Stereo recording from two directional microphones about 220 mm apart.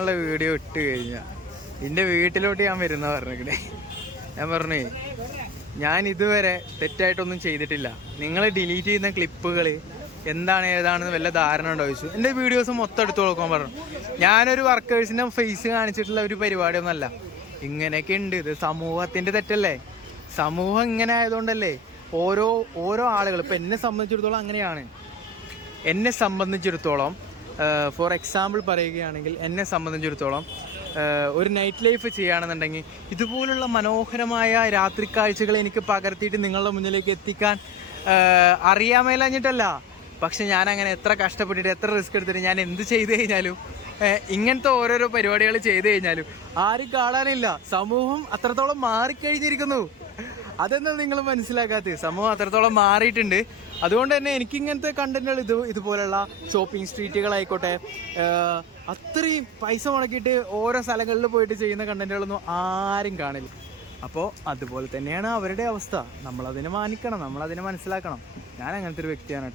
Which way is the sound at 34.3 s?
5° right (ahead or behind).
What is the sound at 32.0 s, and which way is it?
Speech, 10° right (ahead or behind).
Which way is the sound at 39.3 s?
10° right (ahead or behind).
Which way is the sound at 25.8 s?
10° right (ahead or behind).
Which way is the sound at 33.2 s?
30° left (ahead or behind).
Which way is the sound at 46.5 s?
20° right (ahead or behind).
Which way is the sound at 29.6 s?
5° right (ahead or behind).